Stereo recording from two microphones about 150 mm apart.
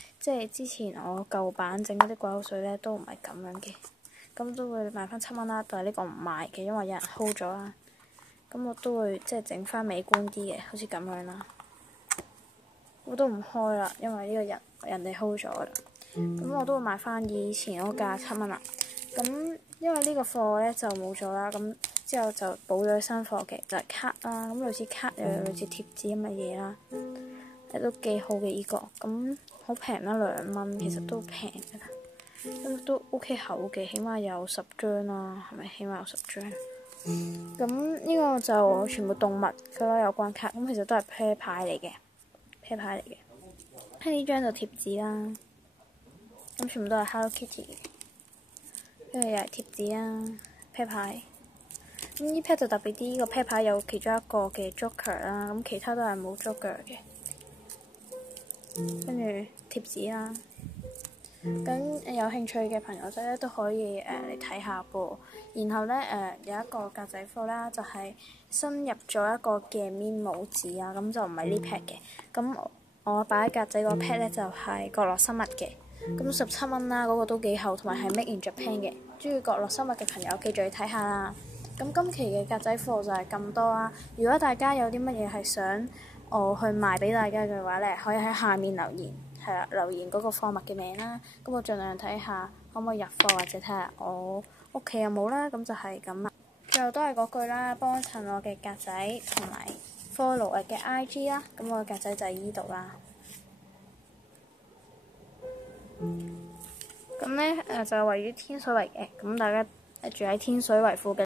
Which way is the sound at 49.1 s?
10° left (ahead or behind).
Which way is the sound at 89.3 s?
15° left (ahead or behind).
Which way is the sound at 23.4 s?
5° left (ahead or behind).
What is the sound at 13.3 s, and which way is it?
Speech, 10° left (ahead or behind).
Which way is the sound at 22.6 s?
15° left (ahead or behind).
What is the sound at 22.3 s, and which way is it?
Speech, centre (ahead or behind).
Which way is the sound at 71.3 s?
5° left (ahead or behind).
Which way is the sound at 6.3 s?
Centre (ahead or behind).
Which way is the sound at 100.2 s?
15° left (ahead or behind).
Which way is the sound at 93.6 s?
15° left (ahead or behind).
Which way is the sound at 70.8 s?
20° left (ahead or behind).